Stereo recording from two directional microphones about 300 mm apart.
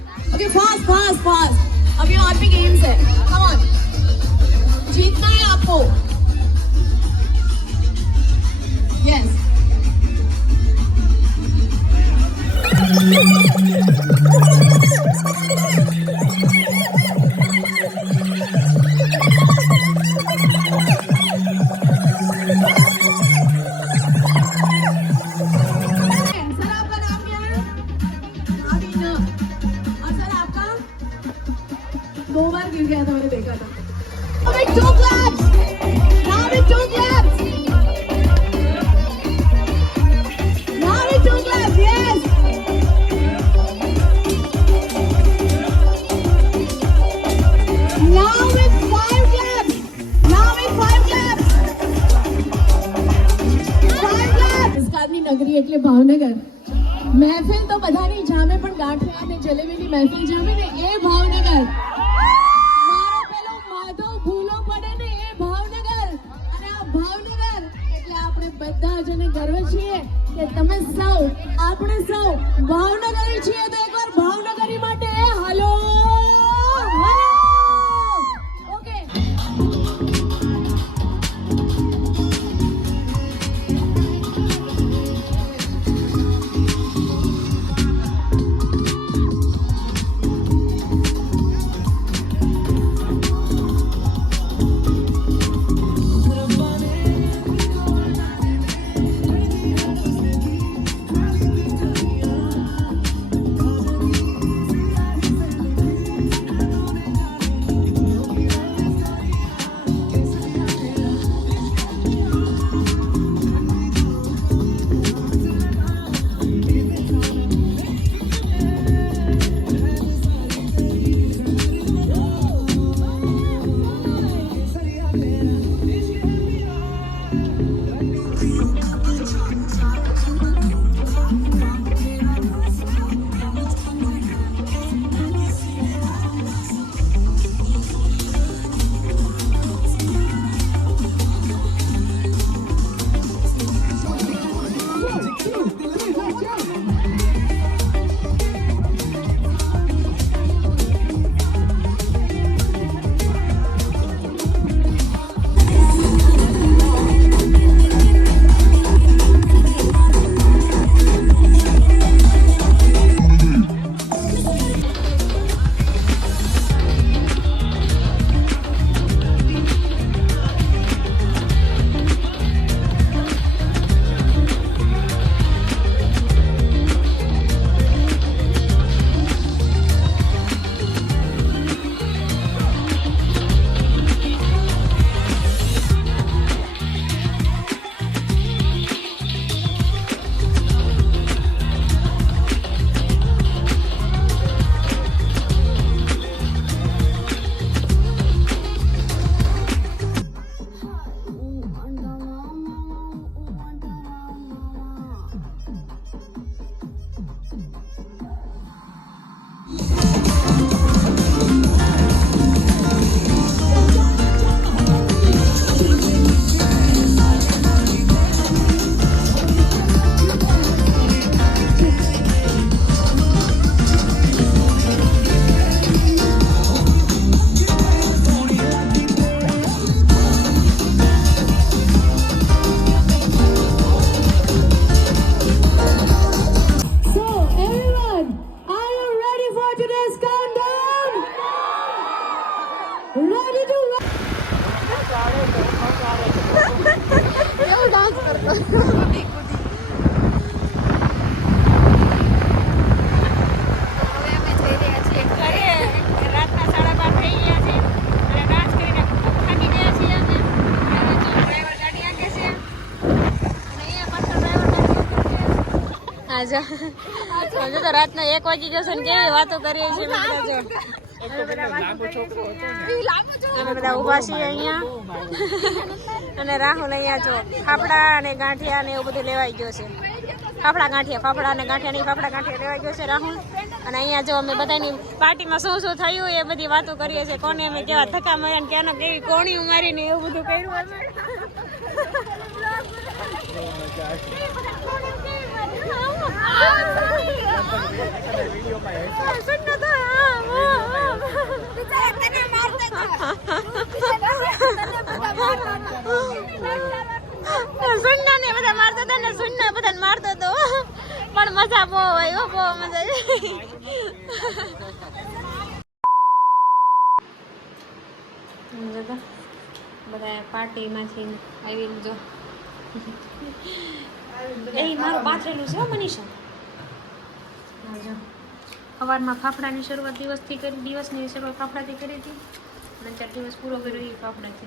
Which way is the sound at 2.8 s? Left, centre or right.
Right.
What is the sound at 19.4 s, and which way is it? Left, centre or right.
Music, centre.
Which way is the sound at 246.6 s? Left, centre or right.
Centre.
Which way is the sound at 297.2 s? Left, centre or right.
Centre.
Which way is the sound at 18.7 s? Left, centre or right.
Centre.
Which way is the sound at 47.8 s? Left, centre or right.
Centre.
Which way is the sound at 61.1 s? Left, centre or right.
Right.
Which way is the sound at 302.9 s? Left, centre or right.
Centre.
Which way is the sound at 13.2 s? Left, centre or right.
Centre.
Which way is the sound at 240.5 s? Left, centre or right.
Centre.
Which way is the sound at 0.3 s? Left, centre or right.
Left.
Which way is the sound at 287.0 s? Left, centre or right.
Centre.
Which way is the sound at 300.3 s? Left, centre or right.
Centre.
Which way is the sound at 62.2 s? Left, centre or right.
Centre.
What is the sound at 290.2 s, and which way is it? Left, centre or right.
Speech, centre.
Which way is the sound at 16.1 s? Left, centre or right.
Centre.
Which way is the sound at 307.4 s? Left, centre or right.
Centre.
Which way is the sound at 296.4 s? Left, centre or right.
Centre.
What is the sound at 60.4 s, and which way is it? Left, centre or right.
Speech, right.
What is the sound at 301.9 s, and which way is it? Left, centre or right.
Speech, centre.